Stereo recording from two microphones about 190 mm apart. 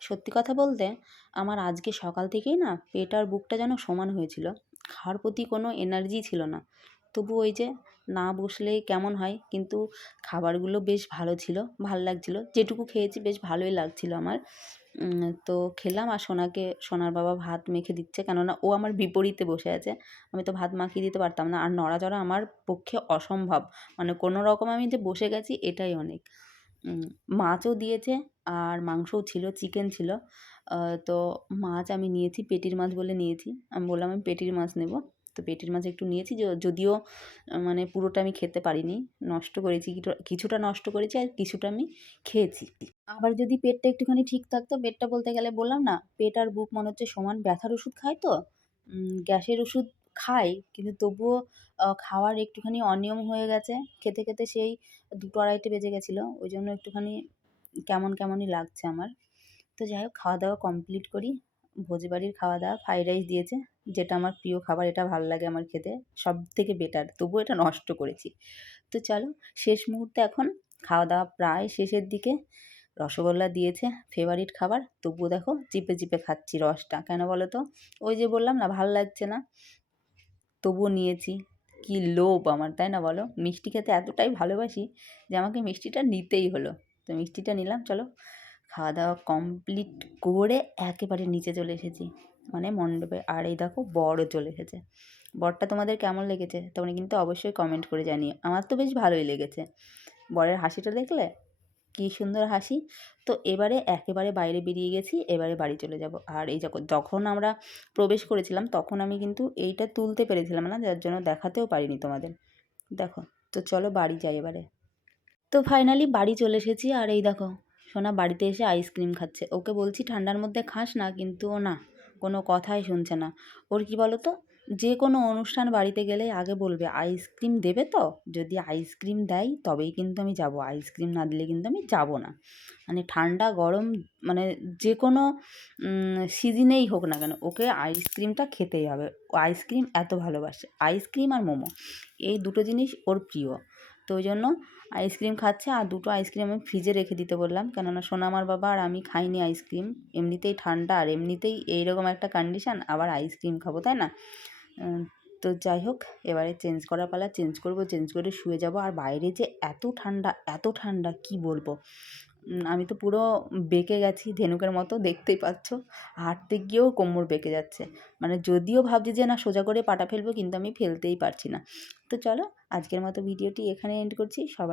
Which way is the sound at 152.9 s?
15° left (ahead or behind).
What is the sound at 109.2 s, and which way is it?
A woman's voice, 15° left (ahead or behind).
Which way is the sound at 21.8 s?
5° left (ahead or behind).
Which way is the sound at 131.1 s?
10° left (ahead or behind).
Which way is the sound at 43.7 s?
10° left (ahead or behind).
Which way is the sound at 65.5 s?
10° left (ahead or behind).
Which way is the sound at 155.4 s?
15° left (ahead or behind).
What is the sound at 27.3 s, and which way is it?
Speech, 10° left (ahead or behind).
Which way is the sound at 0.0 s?
Centre (ahead or behind).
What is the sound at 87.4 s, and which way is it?
Speech, 10° left (ahead or behind).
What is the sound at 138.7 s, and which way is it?
Speech, 15° left (ahead or behind).